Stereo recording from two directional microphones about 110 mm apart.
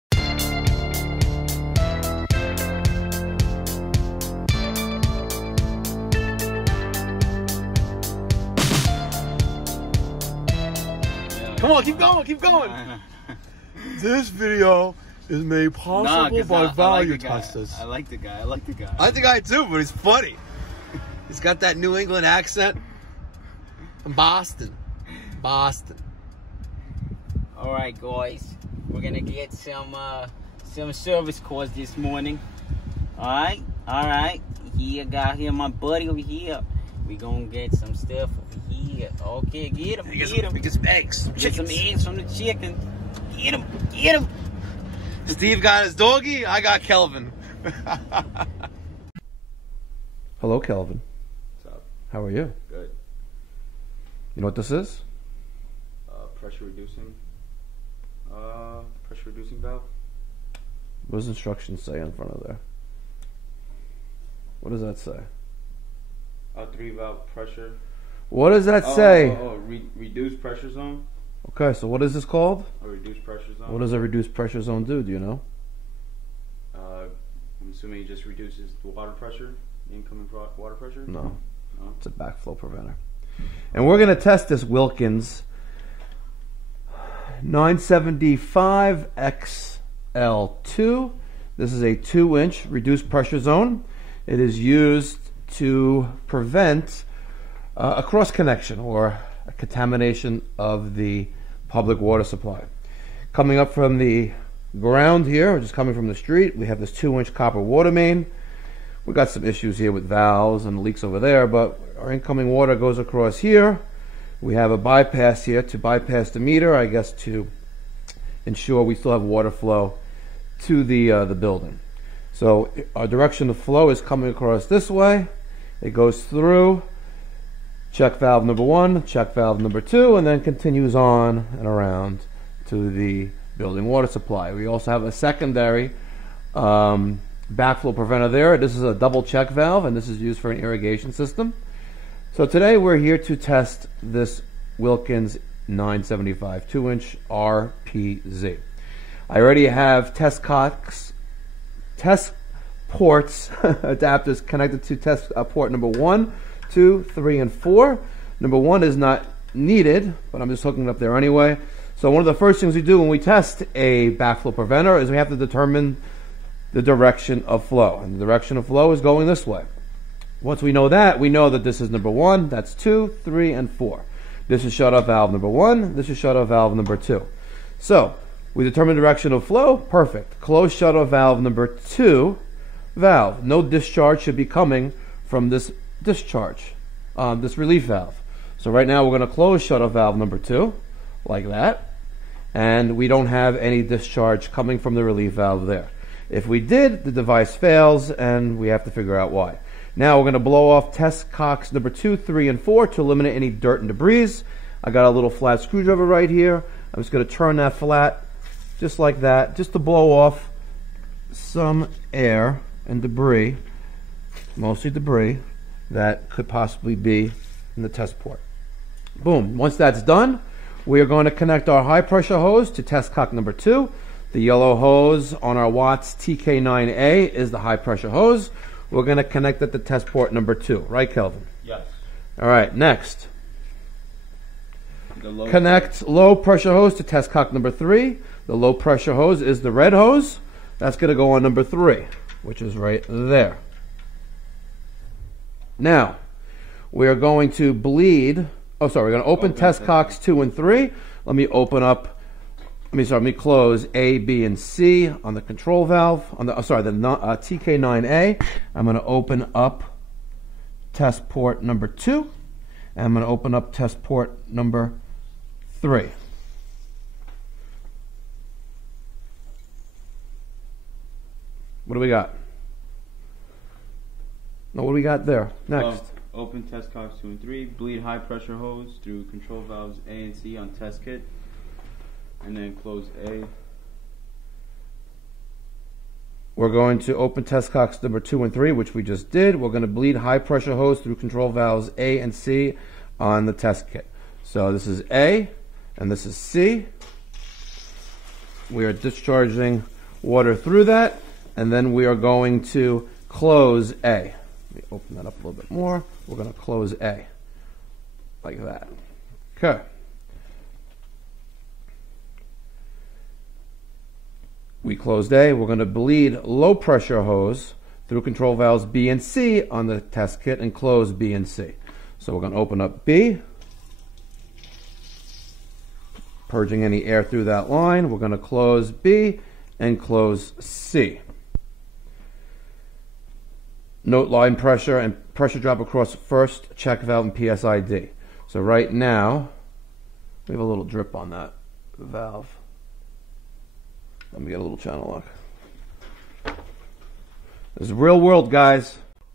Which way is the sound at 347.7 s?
25° left (ahead or behind).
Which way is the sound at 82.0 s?
25° left (ahead or behind).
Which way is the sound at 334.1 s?
15° left (ahead or behind).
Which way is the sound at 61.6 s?
25° left (ahead or behind).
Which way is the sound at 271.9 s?
20° left (ahead or behind).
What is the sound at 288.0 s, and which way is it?
Speech, 25° left (ahead or behind).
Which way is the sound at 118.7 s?
25° left (ahead or behind).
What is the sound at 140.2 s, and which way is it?
Speech, 25° left (ahead or behind).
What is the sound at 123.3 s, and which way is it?
Speech, 35° left (ahead or behind).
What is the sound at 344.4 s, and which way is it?
Speech, 25° left (ahead or behind).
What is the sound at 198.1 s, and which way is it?
A man's voice, 25° left (ahead or behind).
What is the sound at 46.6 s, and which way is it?
A man's voice, 10° right (ahead or behind).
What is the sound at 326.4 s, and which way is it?
Speech, 30° left (ahead or behind).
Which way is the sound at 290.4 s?
30° left (ahead or behind).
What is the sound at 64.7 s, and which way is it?
Speech, 25° left (ahead or behind).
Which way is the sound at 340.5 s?
20° left (ahead or behind).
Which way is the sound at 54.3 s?
30° left (ahead or behind).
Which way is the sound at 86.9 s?
25° left (ahead or behind).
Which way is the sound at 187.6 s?
30° left (ahead or behind).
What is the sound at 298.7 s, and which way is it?
Speech, 25° left (ahead or behind).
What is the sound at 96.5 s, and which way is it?
Speech, 15° left (ahead or behind).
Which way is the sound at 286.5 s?
20° left (ahead or behind).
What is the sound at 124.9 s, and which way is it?
Speech, 10° left (ahead or behind).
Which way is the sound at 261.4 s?
25° left (ahead or behind).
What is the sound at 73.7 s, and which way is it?
Speech, 25° left (ahead or behind).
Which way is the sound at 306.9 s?
15° left (ahead or behind).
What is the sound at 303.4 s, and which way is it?
Speech, 25° left (ahead or behind).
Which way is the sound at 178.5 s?
25° left (ahead or behind).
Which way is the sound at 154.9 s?
35° left (ahead or behind).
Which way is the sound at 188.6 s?
15° left (ahead or behind).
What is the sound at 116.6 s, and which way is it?
Speech, 20° left (ahead or behind).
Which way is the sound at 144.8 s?
25° left (ahead or behind).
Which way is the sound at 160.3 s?
30° left (ahead or behind).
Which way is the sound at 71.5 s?
25° left (ahead or behind).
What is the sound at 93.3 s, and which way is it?
Speech, 25° left (ahead or behind).